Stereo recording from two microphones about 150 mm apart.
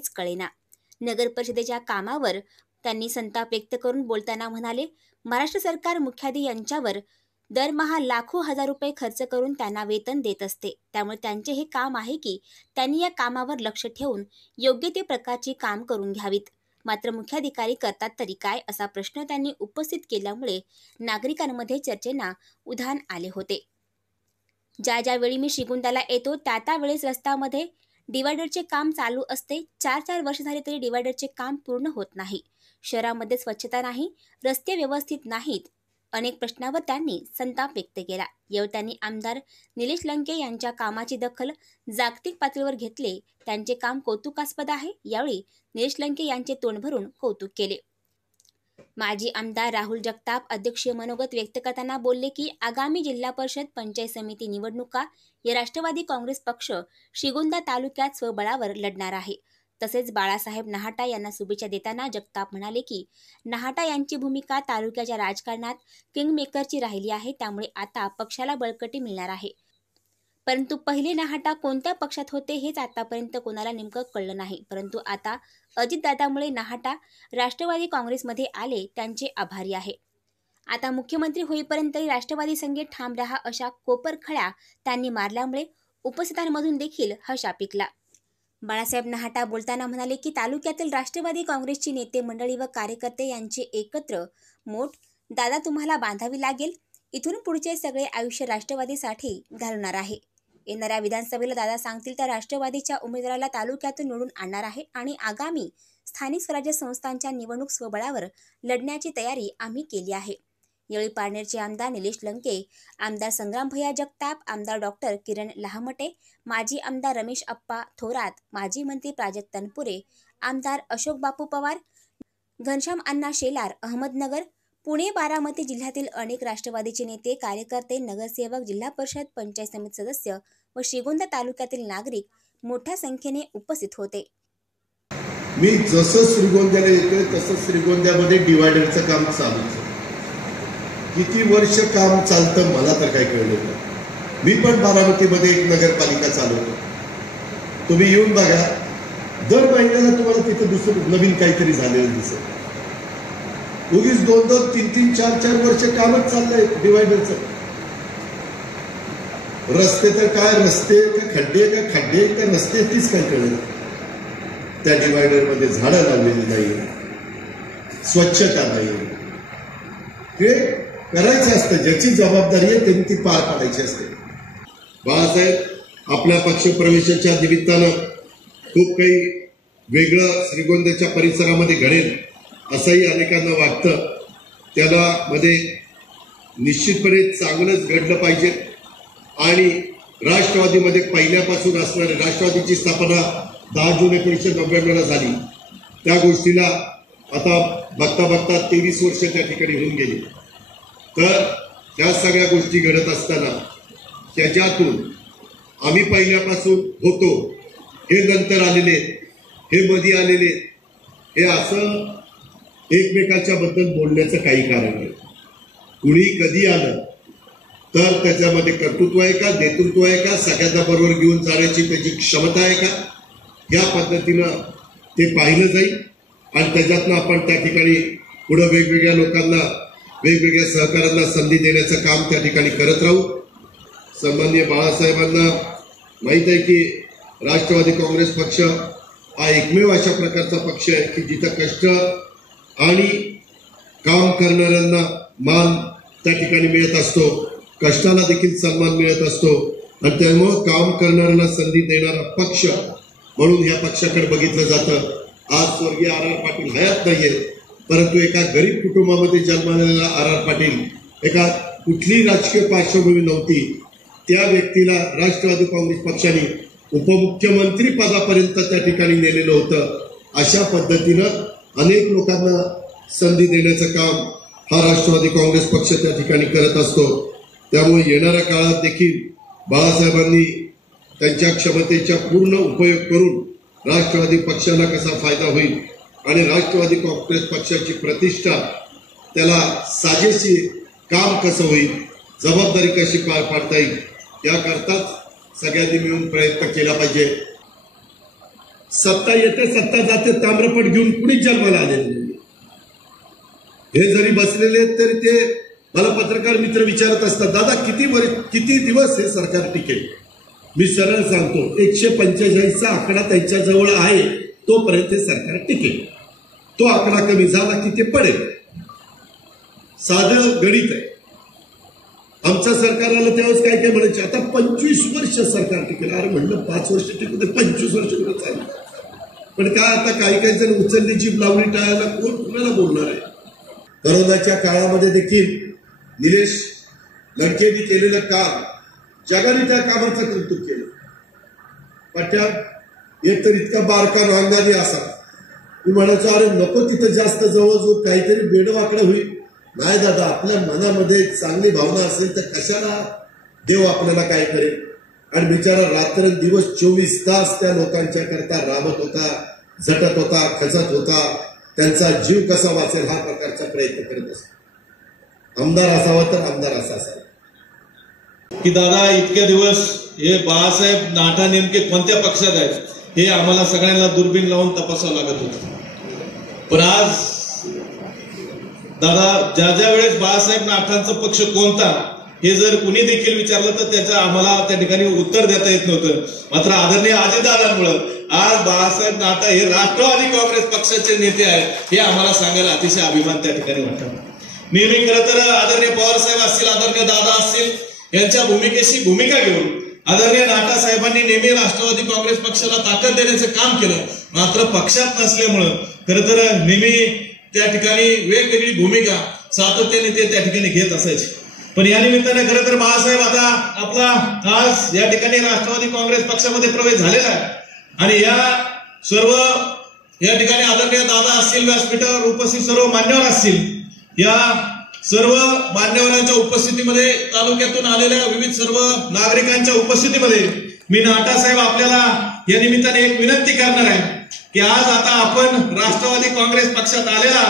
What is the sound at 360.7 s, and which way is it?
A man's voice, 50° right (ahead or behind).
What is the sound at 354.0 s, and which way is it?
A man's voice, 50° right (ahead or behind).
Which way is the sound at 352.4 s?
50° right (ahead or behind).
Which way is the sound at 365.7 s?
50° right (ahead or behind).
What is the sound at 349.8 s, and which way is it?
A man's voice, 50° right (ahead or behind).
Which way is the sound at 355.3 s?
50° right (ahead or behind).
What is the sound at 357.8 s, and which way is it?
A man's voice, 50° right (ahead or behind).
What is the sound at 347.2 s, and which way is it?
A man's voice, 50° right (ahead or behind).